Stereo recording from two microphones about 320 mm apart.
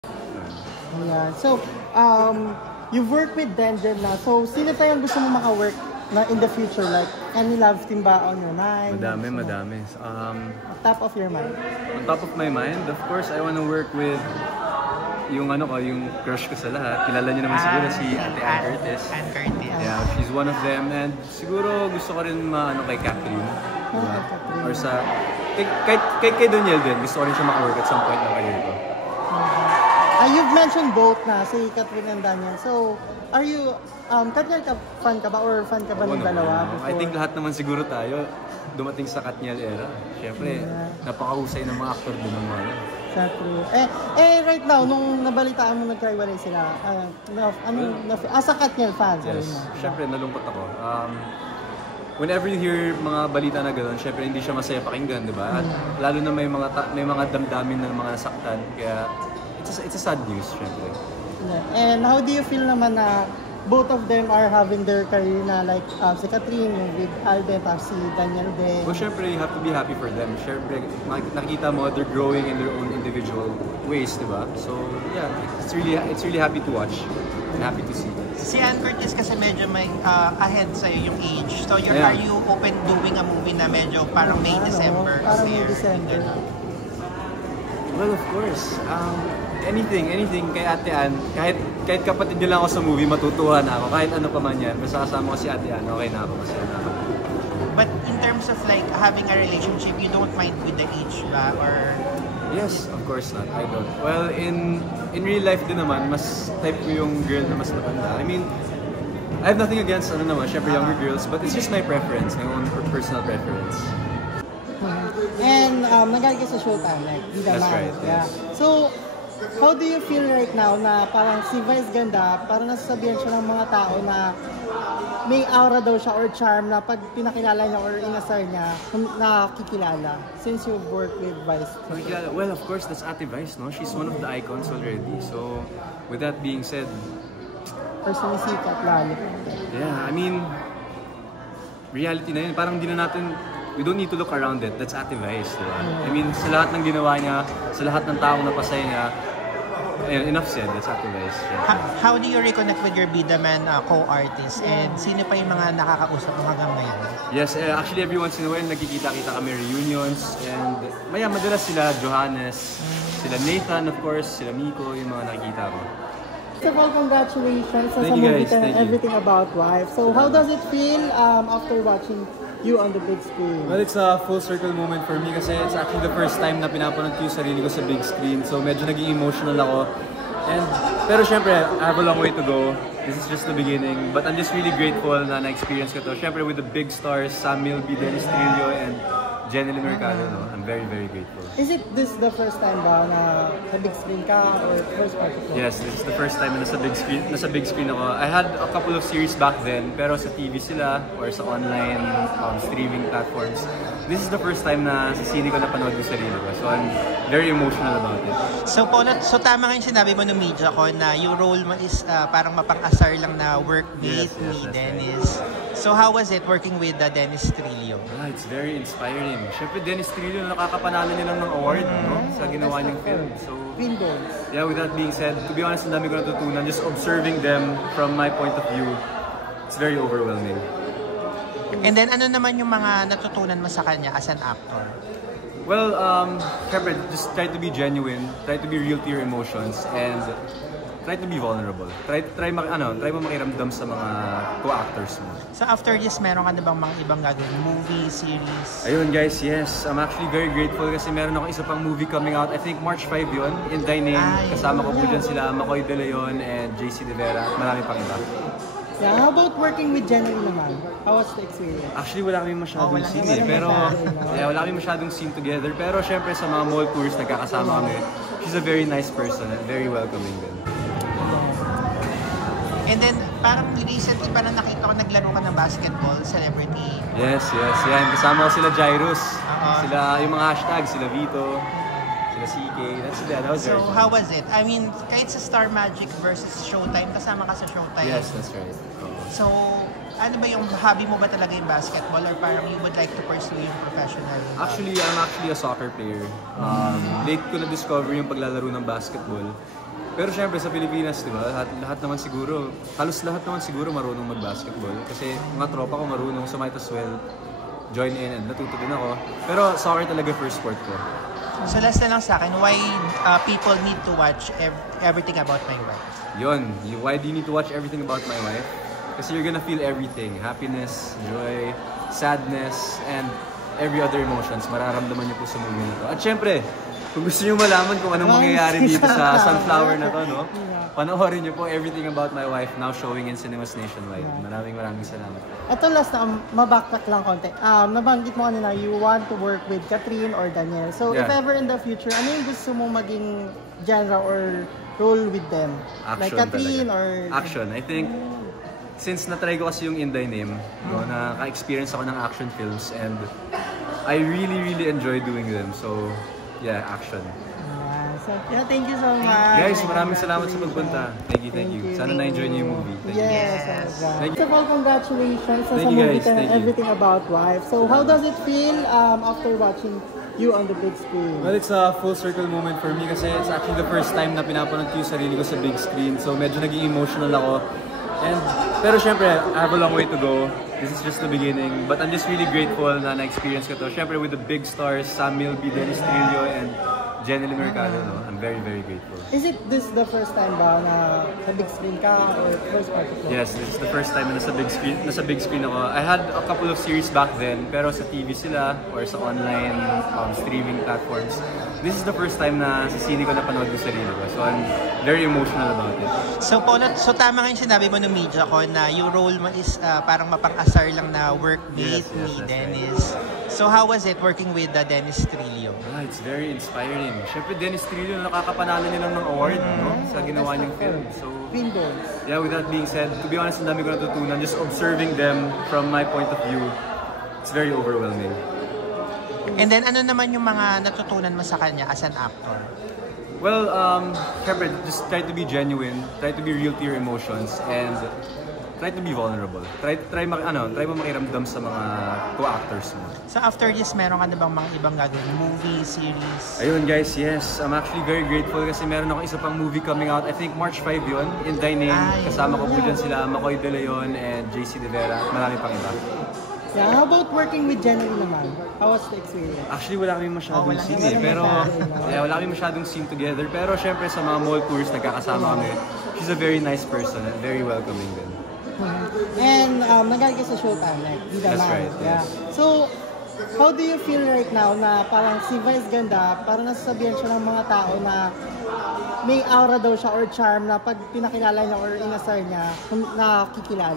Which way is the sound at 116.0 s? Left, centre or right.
Centre.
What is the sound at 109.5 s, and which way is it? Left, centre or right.
Speech, centre.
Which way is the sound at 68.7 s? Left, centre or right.
Centre.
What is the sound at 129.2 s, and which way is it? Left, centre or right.
A woman's voice, centre.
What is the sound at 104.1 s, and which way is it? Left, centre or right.
Speech, centre.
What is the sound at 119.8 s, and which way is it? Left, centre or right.
A man's voice, centre.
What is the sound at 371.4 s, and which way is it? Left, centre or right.
Speech, centre.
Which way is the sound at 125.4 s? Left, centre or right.
Centre.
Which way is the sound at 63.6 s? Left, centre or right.
Centre.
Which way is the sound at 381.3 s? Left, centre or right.
Centre.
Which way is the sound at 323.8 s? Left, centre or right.
Centre.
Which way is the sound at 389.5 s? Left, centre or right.
Left.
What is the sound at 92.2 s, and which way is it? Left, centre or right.
Speech, centre.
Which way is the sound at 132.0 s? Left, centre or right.
Centre.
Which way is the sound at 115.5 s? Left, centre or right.
Left.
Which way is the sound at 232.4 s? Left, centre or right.
Centre.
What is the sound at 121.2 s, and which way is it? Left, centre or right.
A woman's voice, centre.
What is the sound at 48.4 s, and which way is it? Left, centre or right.
Speech, centre.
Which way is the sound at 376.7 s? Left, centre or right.
Centre.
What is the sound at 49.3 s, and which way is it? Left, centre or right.
Speech, centre.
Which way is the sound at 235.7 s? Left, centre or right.
Centre.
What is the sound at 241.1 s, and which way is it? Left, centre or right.
Speech, centre.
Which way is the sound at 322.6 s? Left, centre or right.
Centre.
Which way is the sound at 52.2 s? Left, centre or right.
Centre.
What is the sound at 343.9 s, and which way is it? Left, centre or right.
Speech, centre.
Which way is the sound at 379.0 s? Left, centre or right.
Centre.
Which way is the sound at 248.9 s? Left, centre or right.
Centre.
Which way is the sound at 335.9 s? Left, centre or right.
Centre.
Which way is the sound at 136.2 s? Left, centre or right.
Centre.